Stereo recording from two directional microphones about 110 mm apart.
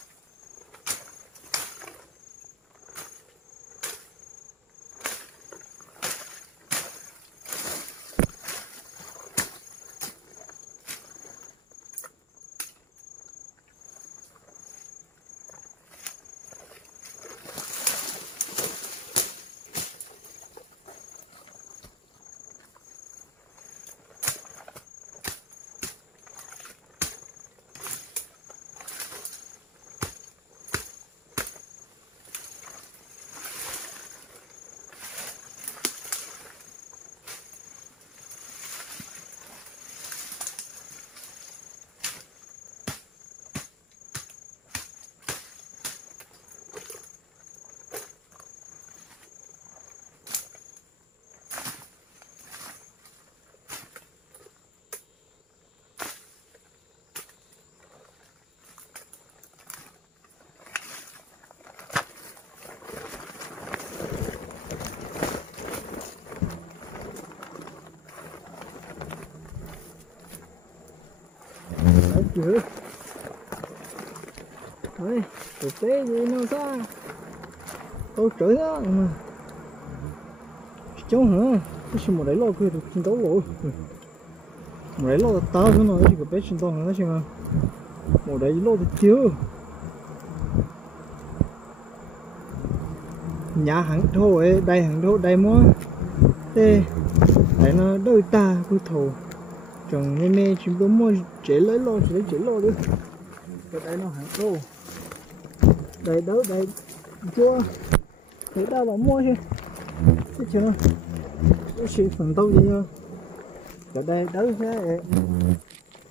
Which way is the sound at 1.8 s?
5° left (ahead or behind).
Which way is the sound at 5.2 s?
5° left (ahead or behind).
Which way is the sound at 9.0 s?
35° left (ahead or behind).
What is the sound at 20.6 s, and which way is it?
Horse, 70° left (ahead or behind).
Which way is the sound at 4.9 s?
5° right (ahead or behind).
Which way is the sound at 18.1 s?
55° left (ahead or behind).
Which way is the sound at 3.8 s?
5° right (ahead or behind).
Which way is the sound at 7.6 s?
25° left (ahead or behind).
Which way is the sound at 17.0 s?
20° left (ahead or behind).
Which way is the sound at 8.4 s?
20° left (ahead or behind).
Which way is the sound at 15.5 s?
10° left (ahead or behind).